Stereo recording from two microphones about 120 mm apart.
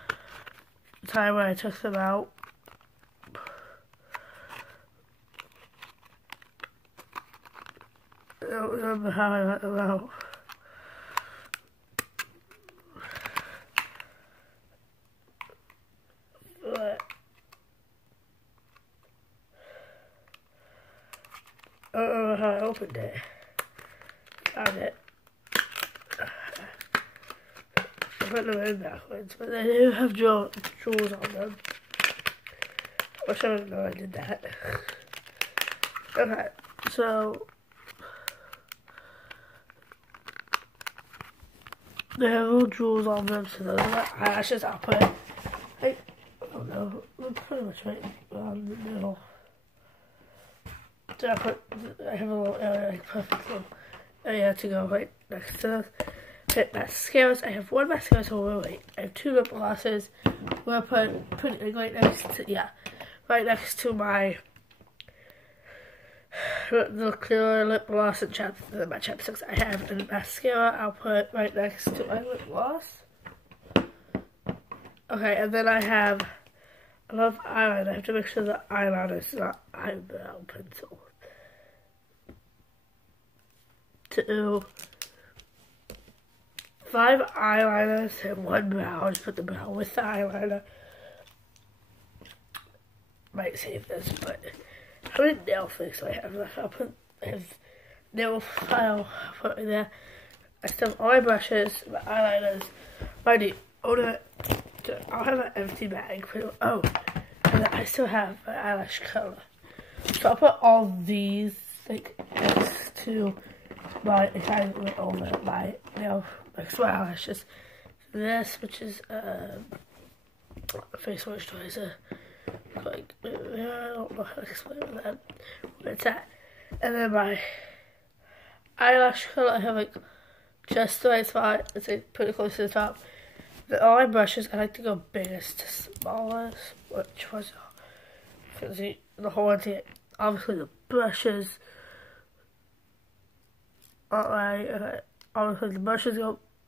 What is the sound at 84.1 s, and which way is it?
Speech, 5° left (ahead or behind).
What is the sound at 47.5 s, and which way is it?
Speech, 15° right (ahead or behind).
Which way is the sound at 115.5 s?
20° right (ahead or behind).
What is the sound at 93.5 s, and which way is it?
Speech, centre (ahead or behind).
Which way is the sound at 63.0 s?
5° right (ahead or behind).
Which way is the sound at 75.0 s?
5° right (ahead or behind).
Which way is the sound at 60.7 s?
15° right (ahead or behind).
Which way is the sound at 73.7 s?
90° right.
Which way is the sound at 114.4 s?
90° right.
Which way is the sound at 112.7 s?
20° right (ahead or behind).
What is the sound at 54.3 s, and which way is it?
Speech, centre (ahead or behind).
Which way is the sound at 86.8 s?
10° left (ahead or behind).